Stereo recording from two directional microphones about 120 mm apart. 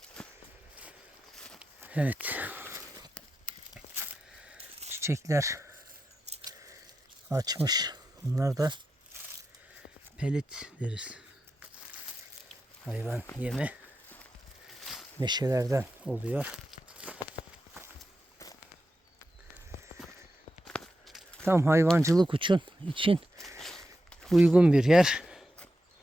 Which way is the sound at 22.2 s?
45° right (ahead or behind).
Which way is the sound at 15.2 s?
35° right (ahead or behind).